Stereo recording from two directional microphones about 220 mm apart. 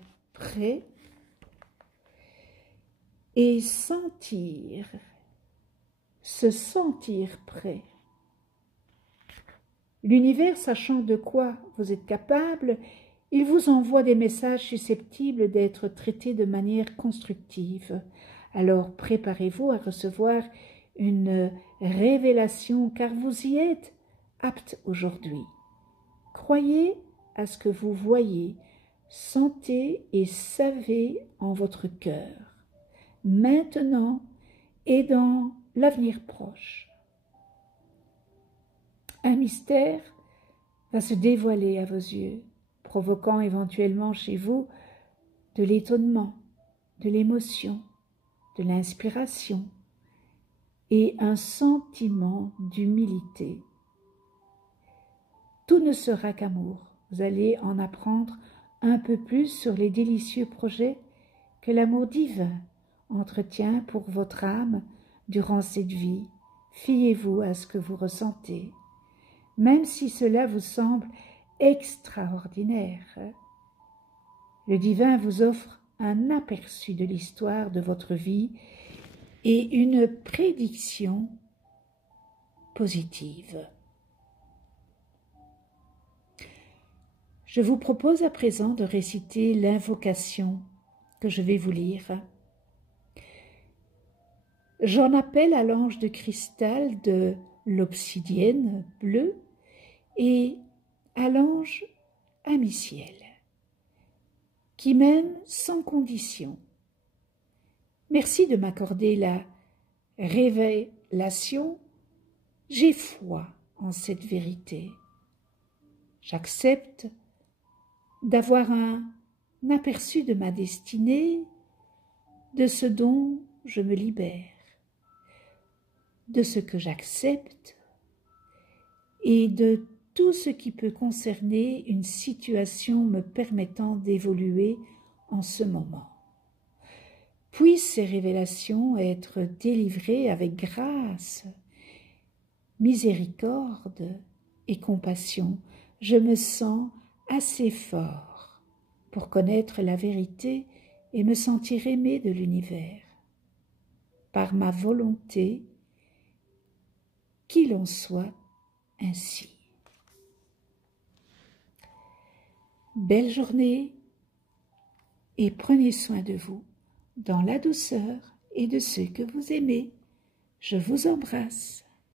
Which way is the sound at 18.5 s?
50° right (ahead or behind).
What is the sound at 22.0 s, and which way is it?
Speech, 45° right (ahead or behind).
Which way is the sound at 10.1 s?
40° right (ahead or behind).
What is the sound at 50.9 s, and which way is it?
A woman's voice, 50° right (ahead or behind).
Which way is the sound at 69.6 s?
45° right (ahead or behind).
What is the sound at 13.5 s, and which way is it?
Speech, 45° right (ahead or behind).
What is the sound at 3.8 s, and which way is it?
Speech, 40° right (ahead or behind).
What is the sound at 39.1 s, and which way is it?
A woman's voice, 45° right (ahead or behind).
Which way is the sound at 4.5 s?
15° right (ahead or behind).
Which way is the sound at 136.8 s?
40° right (ahead or behind).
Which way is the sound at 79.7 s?
35° right (ahead or behind).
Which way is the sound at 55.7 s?
50° right (ahead or behind).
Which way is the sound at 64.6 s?
50° right (ahead or behind).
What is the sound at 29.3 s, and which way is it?
Speech, 50° right (ahead or behind).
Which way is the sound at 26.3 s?
45° right (ahead or behind).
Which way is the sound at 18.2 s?
45° right (ahead or behind).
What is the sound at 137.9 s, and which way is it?
A woman's voice, 40° right (ahead or behind).